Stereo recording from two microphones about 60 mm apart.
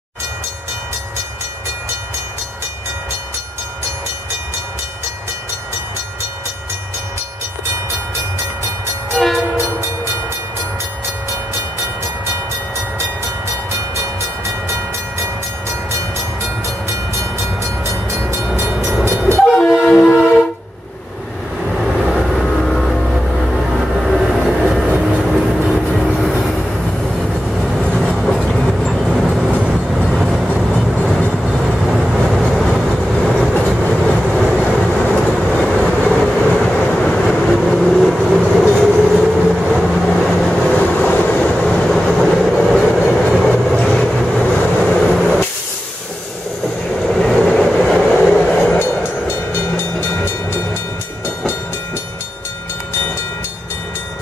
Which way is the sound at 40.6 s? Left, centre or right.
Left.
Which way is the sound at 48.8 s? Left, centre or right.
Left.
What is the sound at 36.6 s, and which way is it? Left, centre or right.
Vehicle, centre.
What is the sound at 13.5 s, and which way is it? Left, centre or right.
Train, right.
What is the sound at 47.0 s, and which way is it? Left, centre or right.
Train, centre.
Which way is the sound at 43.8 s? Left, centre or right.
Centre.